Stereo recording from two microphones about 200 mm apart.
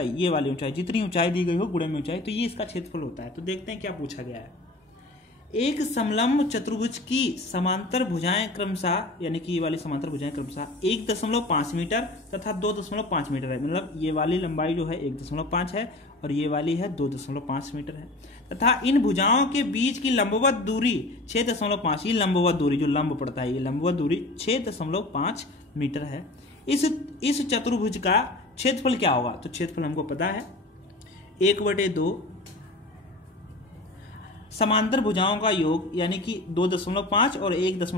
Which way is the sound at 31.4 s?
40° left (ahead or behind).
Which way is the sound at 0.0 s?
25° left (ahead or behind).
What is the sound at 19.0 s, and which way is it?
A woman's voice, 35° left (ahead or behind).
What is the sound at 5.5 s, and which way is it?
Speech, 35° left (ahead or behind).